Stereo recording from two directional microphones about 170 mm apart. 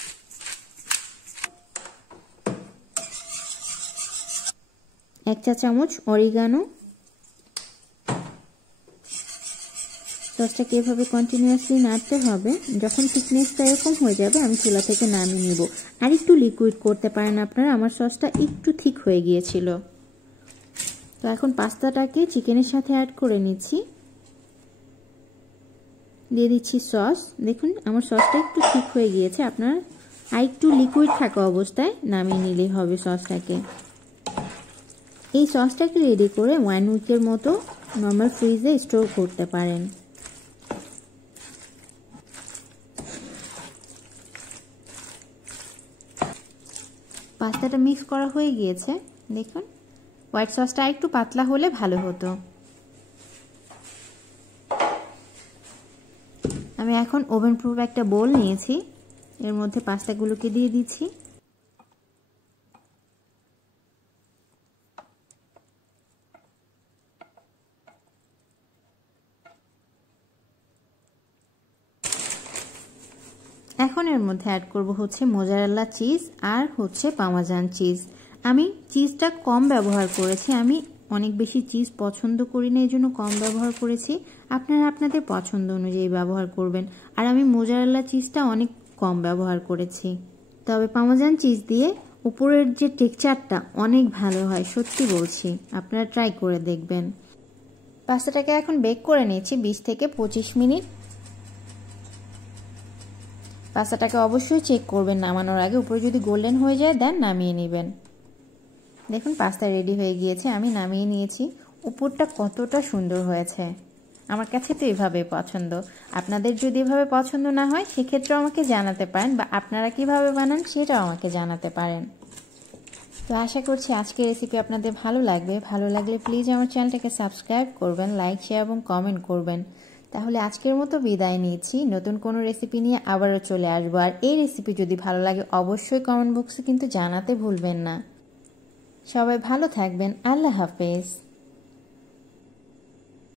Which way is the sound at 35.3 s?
15° left (ahead or behind).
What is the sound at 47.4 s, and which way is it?
A woman's voice, 15° left (ahead or behind).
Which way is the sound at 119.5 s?
15° left (ahead or behind).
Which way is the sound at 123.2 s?
25° left (ahead or behind).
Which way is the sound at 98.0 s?
20° left (ahead or behind).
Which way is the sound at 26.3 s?
15° left (ahead or behind).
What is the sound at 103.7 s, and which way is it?
A woman's voice, 20° left (ahead or behind).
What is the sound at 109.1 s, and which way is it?
A woman's voice, 15° left (ahead or behind).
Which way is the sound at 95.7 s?
15° left (ahead or behind).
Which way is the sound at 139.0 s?
25° left (ahead or behind).